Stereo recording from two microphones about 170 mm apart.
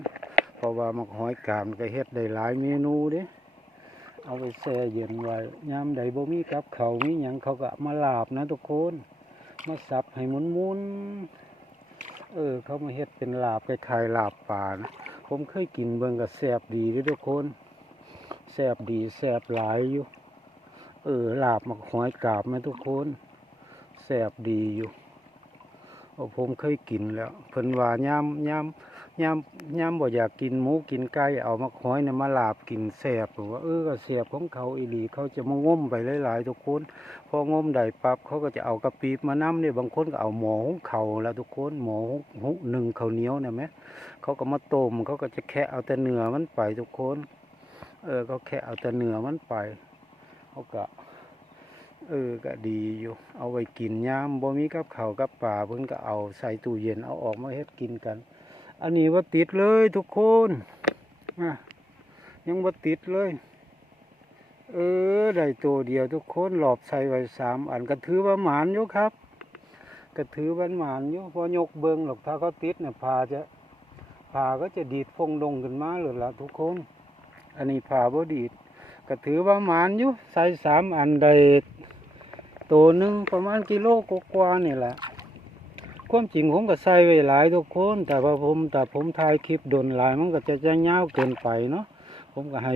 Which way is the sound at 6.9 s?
45° right (ahead or behind).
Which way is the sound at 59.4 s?
10° right (ahead or behind).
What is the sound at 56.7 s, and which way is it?
Speech, 10° right (ahead or behind).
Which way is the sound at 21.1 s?
20° right (ahead or behind).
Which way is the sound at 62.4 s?
15° right (ahead or behind).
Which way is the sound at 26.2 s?
20° right (ahead or behind).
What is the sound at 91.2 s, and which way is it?
Speech, centre (ahead or behind).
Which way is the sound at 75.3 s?
30° right (ahead or behind).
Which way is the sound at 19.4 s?
40° right (ahead or behind).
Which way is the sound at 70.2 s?
15° right (ahead or behind).